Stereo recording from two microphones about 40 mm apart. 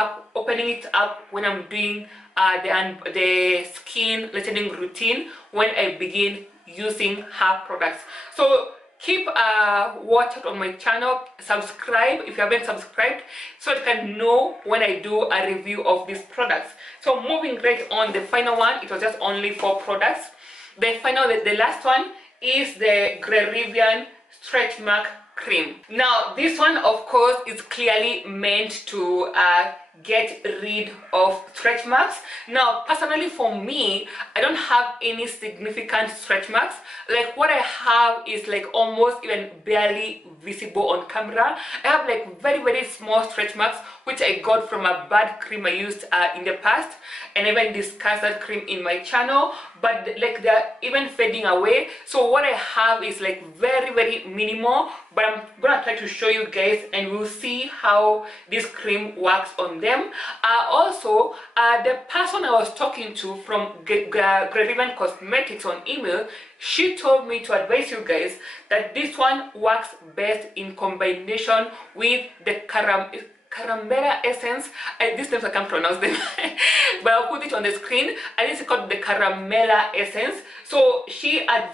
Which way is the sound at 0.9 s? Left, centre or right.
Centre.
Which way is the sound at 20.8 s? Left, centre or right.
Centre.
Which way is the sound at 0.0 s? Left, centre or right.
Centre.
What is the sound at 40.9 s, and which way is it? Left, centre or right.
Speech, centre.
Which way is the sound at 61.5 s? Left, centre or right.
Centre.